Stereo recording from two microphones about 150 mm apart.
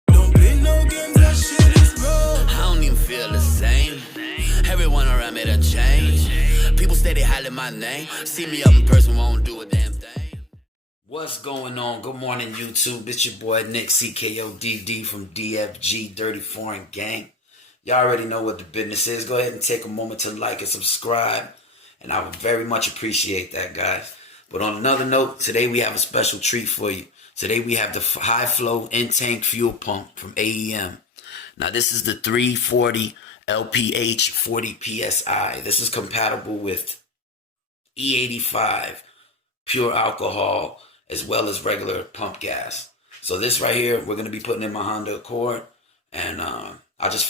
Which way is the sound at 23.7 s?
45° left (ahead or behind).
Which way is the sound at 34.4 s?
60° left (ahead or behind).